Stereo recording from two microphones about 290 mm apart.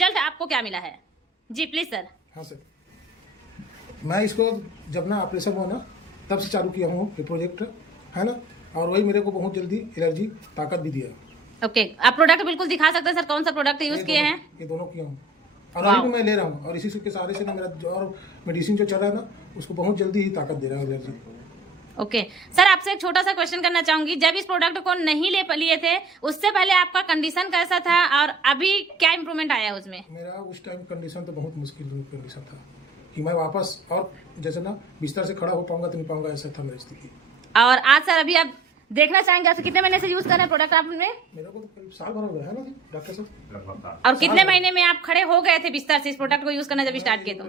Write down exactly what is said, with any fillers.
Result आपको क्या मिला है? जी प्लीज सर। हाँ सर, मैं इसको जब ना ऑपरेशन हुआ ना तब से चालू किया हूँ ये प्रोजेक्ट, है ना, और वही मेरे को बहुत जल्दी एनर्जी ताकत भी दिया। Okay okay. आप प्रोडक्ट बिल्कुल दिखा सकते हैं सर, कौन सा प्रोडक्ट यूज किए हैं? ये दोनों किया हूँ और अभी भी मैं ले रहा हूँ, और इसी के सहारे से ना मेरा जो और मेडिसिन जो चल रहा है ना उसको बहुत जल्दी ही ताकत दे रहा है एनर्जी। Okay okay. सर आपसे एक छोटा सा क्वेश्चन करना चाहूंगी, जब इस प्रोडक्ट को नहीं ले लिए थे उससे पहले आपका कंडीशन कैसा था और अभी क्या इम्प्रूवमेंट आया उसमें? मेरा उस टाइम कंडीशन तो बहुत मुश्किल कंडीशन था कि मैं वापस और जैसे ना बिस्तर से खड़ा हो पाऊंगा तो नहीं पाऊंगा, ऐसा था मेरी स्थिति। और आज सर अभी आप देखना चाहेंगे आपसे कितने महीने से यूज कर रहे हैं प्रोडक्ट आपने? मेरे को तो साल भर हो गया है ना डॉक्टर साहब। और कितने महीने में आप खड़े हो गए थे बिस्तर से इस प्रोडक्ट को यूज करना जब स्टार्ट किए? तो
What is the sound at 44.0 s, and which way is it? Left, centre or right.
A woman's voice, centre.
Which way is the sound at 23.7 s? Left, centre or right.
Centre.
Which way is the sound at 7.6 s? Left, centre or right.
Left.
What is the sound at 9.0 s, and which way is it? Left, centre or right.
Speech, centre.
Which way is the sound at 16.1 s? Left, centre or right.
Centre.